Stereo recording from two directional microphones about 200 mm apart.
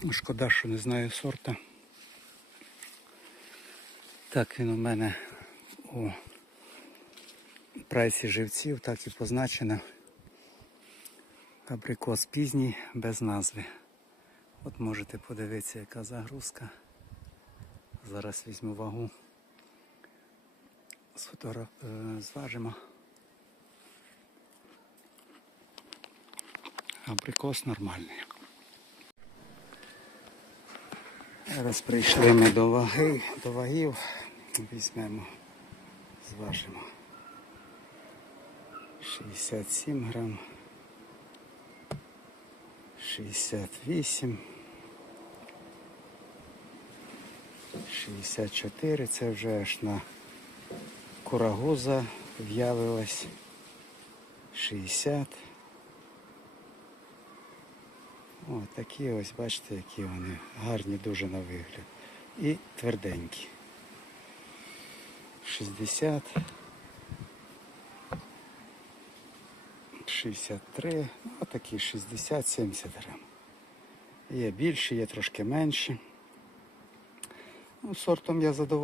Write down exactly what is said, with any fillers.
Шкода, що не знаю сорта. Так він у мене у прайсі живців, так і позначено. Абрикос пізній, без назви. От можете подивитися, яка загрузка. Зараз візьму вагу. Сфотограф... Зважимо. Абрикос нормальний. Зараз прийшли ми до ваги, до вагів. Візьмемо, зважимо. шістдесят сім грам. шістдесят вісім. шістдесят чотири. Це вже аж на курагуза в'явилась. шістдесят. О, такі ось, бачите, які вони гарні дуже на вигляд. І тверденькі. шістдесят. шістдесят три. Ну, такі шістдесят сімдесят грам. Є більші, є трошки менші. Ну, сортом я задоволений.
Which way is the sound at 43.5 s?
5° left (ahead or behind).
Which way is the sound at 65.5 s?
5° right (ahead or behind).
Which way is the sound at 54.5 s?
5° left (ahead or behind).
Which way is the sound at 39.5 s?
5° left (ahead or behind).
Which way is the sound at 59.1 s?
Centre (ahead or behind).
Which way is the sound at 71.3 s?
Centre (ahead or behind).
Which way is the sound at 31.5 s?
15° left (ahead or behind).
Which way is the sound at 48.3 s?
10° left (ahead or behind).